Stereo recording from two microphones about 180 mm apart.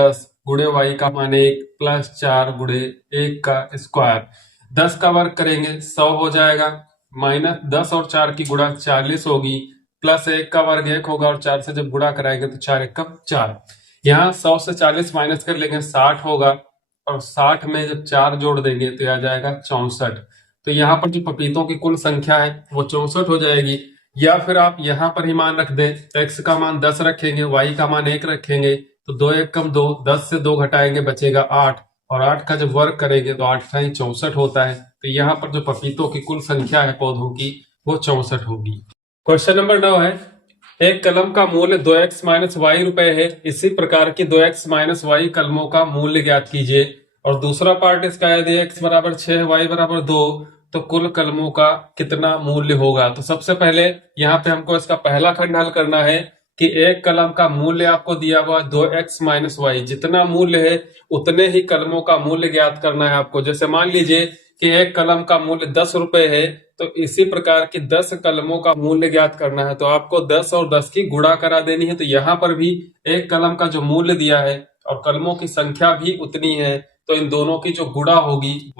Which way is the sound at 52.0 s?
35° left (ahead or behind).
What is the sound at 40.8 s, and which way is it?
A man's voice, 40° left (ahead or behind).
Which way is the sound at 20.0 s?
20° left (ahead or behind).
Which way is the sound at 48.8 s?
35° left (ahead or behind).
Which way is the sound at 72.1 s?
20° left (ahead or behind).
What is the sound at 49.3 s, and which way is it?
Speech, 30° left (ahead or behind).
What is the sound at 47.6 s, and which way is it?
Speech, 25° left (ahead or behind).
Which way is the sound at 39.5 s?
25° left (ahead or behind).